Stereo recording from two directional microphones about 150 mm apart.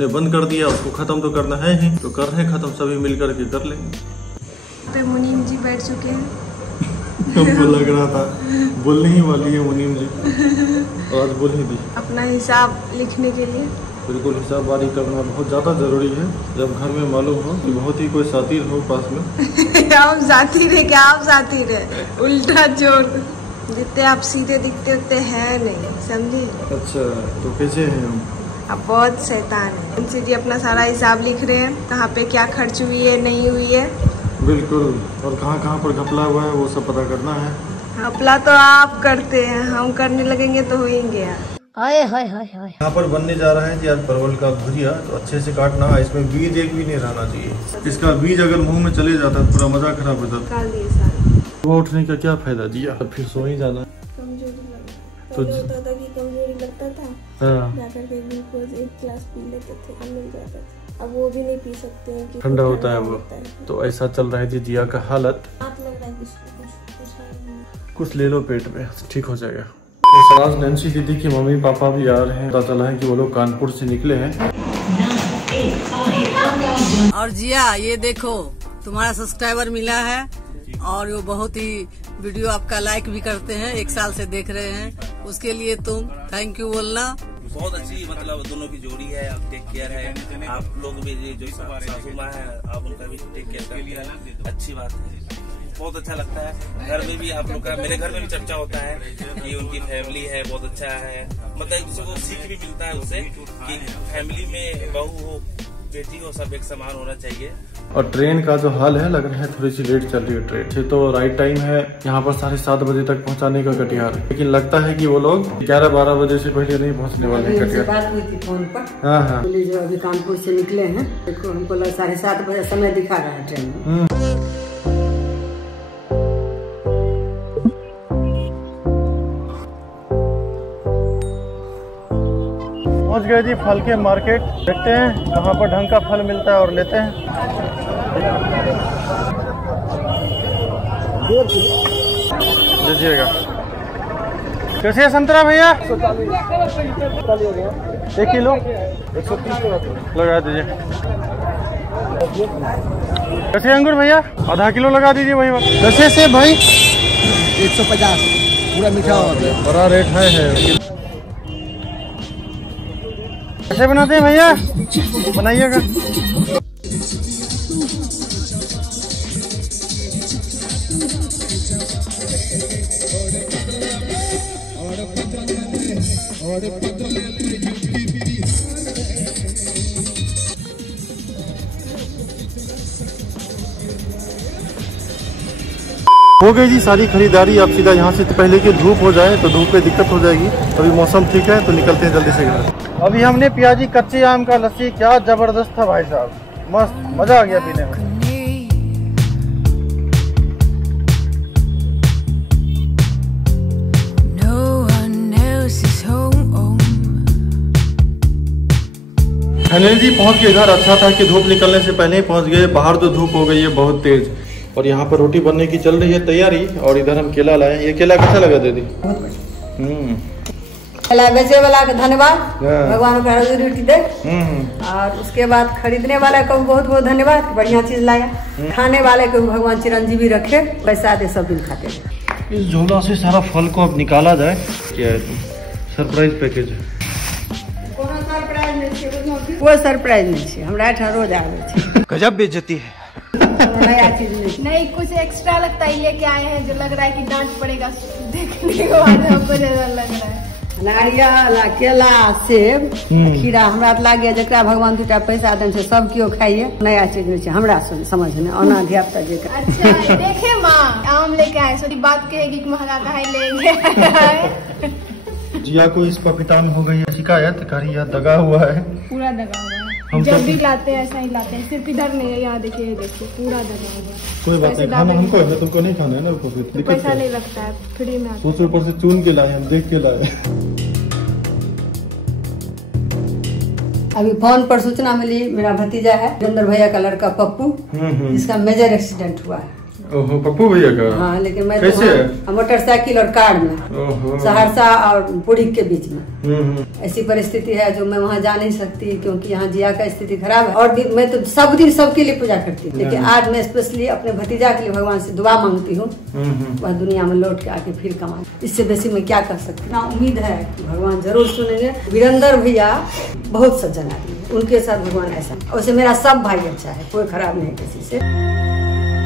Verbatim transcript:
बंद कर दिया, उसको खत्म तो करना है ही, तो कर रहे खत्म, सभी मिल करके कर लेंगे। तो मुनीम जी बैठ चुके हैं। हमको लग रहा था बोलने ही वाली है मुनीम जी, और आज बोल ही दी। अपना हिसाब लिखने के लिए बिल्कुल हिसाब बारी करना बहुत ज़्यादा जरूरी है। जब घर में मालूम हो कि बहुत ही कोई साथीर हो पास में। आप साथीर है क्या? आप साथीर है, उल्टा जोड़। जितने आप सीधे दिखते उतने हैं नहीं, समझे? अच्छा तो कैसे हैं हम? आप बहुत शैतान है। उनसे जी अपना सारा हिसाब लिख रहे हैं, कहाँ पे क्या खर्च हुई है नहीं हुई है। बिल्कुल, और कहाँ कहाँ पर घपला हुआ है वो सब पता करना है। घपला तो आप करते हैं, हम करने लगेंगे तो होएंगे। हाय हाय हाय हाय। यहाँ पर बनने जा रहा है जी आज परवल का भुजिया, तो अच्छे से काटना है, इसमें बीज एक भी नहीं रहना चाहिए। इसका बीज अगर मुंह में चले जाता है पूरा मजा खराब हो जाता है। वो उठने का क्या फायदा दिया, फिर सो ही जाना। तो होता था कि कमजोरी लगता था, हाँ। जाकर के ग्लूकोज एक ग्लास पी लेते थे, मिल जाता था। अब वो भी नहीं पी सकते हैं, ठंडा होता है वो। तो ऐसा चल रहा है जी जिया का हालत। लग रहा है कुछ कुछ कुछ ले लो पेट में, ठीक हो जाएगा। तो आज नैन्सी दीदी की मम्मी पापा भी आ रहे हैं, पता चला है कि वो लोग कानपुर से निकले हैं। और जिया ये देखो तुम्हारा सब्सक्राइबर मिला है, और वो बहुत ही वीडियो आपका लाइक भी करते हैं, एक साल से देख रहे हैं, उसके लिए तुम थैंक यू बोलना। बहुत अच्छी मतलब दोनों की जोड़ी है, आप टेक केयर है, आप लोग भी जो सासू माँ है आप उनका भी टेक केयर करते हैं, अच्छी बात है, बहुत अच्छा लगता है। घर में भी आप लोग का, मेरे घर में भी चर्चा होता है कि उनकी फैमिली है बहुत अच्छा है, मतलब एक दूसरे को सीख भी मिलता है उससे कि फैमिली में बहू हो बेटी हो सब एक समान होना चाहिए। और ट्रेन का जो हाल है, लग रहा है थोड़ी सी लेट चल रही है ट्रेन। तो राइट टाइम है यहाँ पर साढ़े सात बजे तक पहुँचाने का कटिहार, लेकिन लगता है कि वो लोग ग्यारह बारह बजे से पहले नहीं पहुँचने वाले हैं कटिहार। बात हुई थी फोन पर, हाँ हाँ जो अभी कानपुर से निकले हैं, देखो हमको साढ़े सात बजे समय दिखा रहा है ट्रेन। पहुंच गए जी फल के मार्केट, देखते हैं कहाँ पर ढंग का फल मिलता है और लेते हैं। लीजिएगा। कैसे है संतरा भैया? एक किलो एक सौ तीस लगा दीजिए। कैसे अंगूर भैया? आधा किलो लगा दीजिए वही बात। कैसे से भाई? एक सौ पचास पूरा मीठा हो गया, बड़ा रेट है, है। कैसे बनाते हैं भैया, बनाइएगा। हो गई जी सारी खरीदारी। आप सीधा यहाँ से, तो पहले की धूप हो जाए तो धूप में दिक्कत हो जाएगी। अभी मौसम ठीक है तो निकलते हैं जल्दी से घर। अभी हमने पिया जी कच्चे आम का लस्सी, क्या जबरदस्त था भाई साहब, मस्त मजा आ गया पीने में। फाइनली जी पहुँच गए घर। अच्छा था कि धूप निकलने से पहले ही पहुँच गए। बाहर तो धूप हो गई है बहुत तेज, और यहाँ पर रोटी बनने की चल रही है तैयारी। और इधर हम केला लाए। ये केला कैसा लगा दीदी? हम्म बेचे वाला का धन्यवाद, भगवान को रोटी दे। और उसके बाद खरीदने वाले को बहुत बहुत धन्यवाद, बढ़िया चीज लाया। खाने वाले को भगवान चिरंजीवी रखे, पैसा दे, सब दिन खाते। इस झोला से सारा फल को अब निकाला जाए। क्या है तुम सरप्राइज पैकेज? कोई सरप्राइज नहीं है, हमरा एठाम रोज आवे। गजब बेइज्जती है। नया चीज नहीं, नहीं कुछ एक्स्ट्रा लगता है लेके आए हैं, जो लग रहा है कि डांट पड़ेगा देखने के बाद हमको जैसा लग रहा है। नारियल, केला, सेब, खीरा हमरा लागे जकरा भगवान दूटा पैसा देन से सब केओ खाइए। नया चीज में छै हमरा समझ में ओना धियापुता जे। अच्छा देखे माँ आम लेके आए, सो बात कहेगी कि महंगा काहे लेंगे। जिया को इस पपीता में हो गई है शिकायत, करी यह दगा हुआ है, पूरा दगा हुआ है। हम जब भी लाते हैं ऐसा ही लाते हैं, सिर्फ इधर नहीं है, यहाँ देखिए देखिए पूरा दगा हुआ है। कोई बात नहीं, खाना हमको है, तुमको नहीं खाना है ना। तो पैसा नहीं लगता है, फ्री में। सोच ऊपर से चुन के लाए, हम देख के लाए। अभी फोन पर सूचना मिली, मेरा भतीजा है वीरेंद्र भैया का लड़का पप्पू, जिसका मेजर एक्सीडेंट हुआ है। ओहो पप्पू भैया का? हाँ, लेकिन मैं तो मोटरसाइकिल और कार में सहरसा और पुरी के बीच में। ऐसी परिस्थिति है जो मैं वहाँ जा नहीं सकती, क्योंकि यहाँ जिया का स्थिति खराब है। और मैं तो सब दिन सबके लिए पूजा करती हूँ, लेकिन आज मैं स्पेशली अपने भतीजा के लिए भगवान से दुआ मांगती हूँ, वह दुनिया में लौट के आके फिर कमाए। इससे बेसी मैं क्या कर सकती हूँ। उम्मीद है कि भगवान जरूर सुनेंगे। वीरेंद्र भैया बहुत सज्जन आदमी है, उनके साथ भगवान ऐसा। वैसे मेरा सब भाई अच्छा है, कोई खराब नहीं किसी से।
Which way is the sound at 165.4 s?
Centre (ahead or behind).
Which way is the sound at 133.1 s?
5° left (ahead or behind).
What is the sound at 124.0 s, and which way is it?
Music, centre (ahead or behind).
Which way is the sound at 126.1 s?
Centre (ahead or behind).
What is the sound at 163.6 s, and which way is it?
Speech, centre (ahead or behind).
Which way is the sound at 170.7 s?
Centre (ahead or behind).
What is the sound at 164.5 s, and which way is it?
Speech, 10° right (ahead or behind).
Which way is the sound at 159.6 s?
Centre (ahead or behind).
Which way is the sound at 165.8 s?
10° right (ahead or behind).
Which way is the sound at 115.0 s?
30° left (ahead or behind).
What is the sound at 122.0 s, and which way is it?
Speech, 15° right (ahead or behind).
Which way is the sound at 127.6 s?
Centre (ahead or behind).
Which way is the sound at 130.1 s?
Centre (ahead or behind).